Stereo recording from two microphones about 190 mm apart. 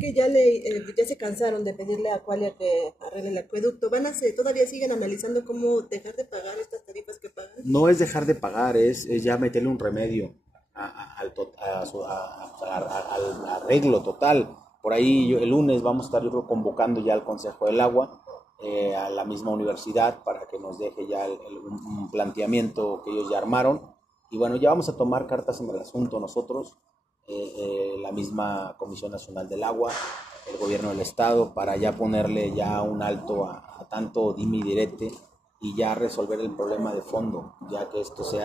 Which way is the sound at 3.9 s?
45° left (ahead or behind).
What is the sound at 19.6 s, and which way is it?
Speech, 15° left (ahead or behind).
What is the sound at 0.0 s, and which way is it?
A woman's voice, 35° left (ahead or behind).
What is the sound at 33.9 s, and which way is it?
Speech, 10° left (ahead or behind).